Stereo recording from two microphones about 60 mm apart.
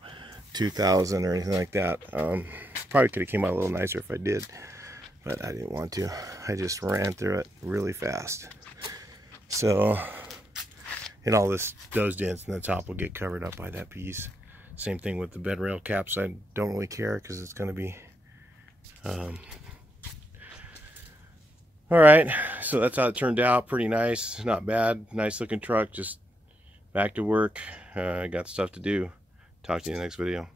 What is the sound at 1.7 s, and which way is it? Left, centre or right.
Speech, right.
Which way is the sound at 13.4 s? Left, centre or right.
Right.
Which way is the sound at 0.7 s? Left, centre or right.
Right.